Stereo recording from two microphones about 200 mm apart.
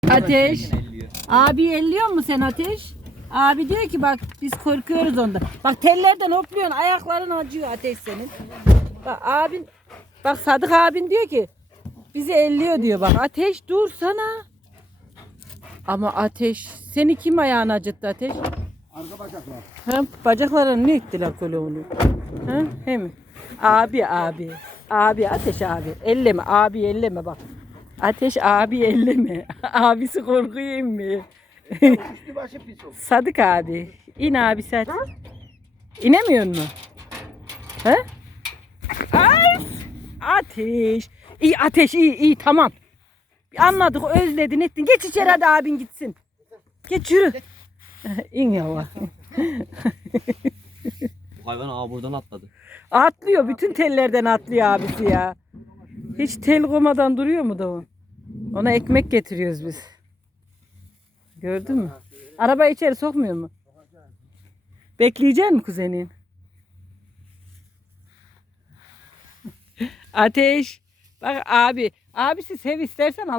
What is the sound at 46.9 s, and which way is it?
Speech, centre (ahead or behind).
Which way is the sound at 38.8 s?
50° left (ahead or behind).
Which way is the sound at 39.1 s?
30° left (ahead or behind).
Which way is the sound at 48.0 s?
15° right (ahead or behind).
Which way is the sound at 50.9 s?
20° right (ahead or behind).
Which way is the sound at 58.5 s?
15° right (ahead or behind).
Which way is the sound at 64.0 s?
15° right (ahead or behind).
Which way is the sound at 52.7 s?
5° right (ahead or behind).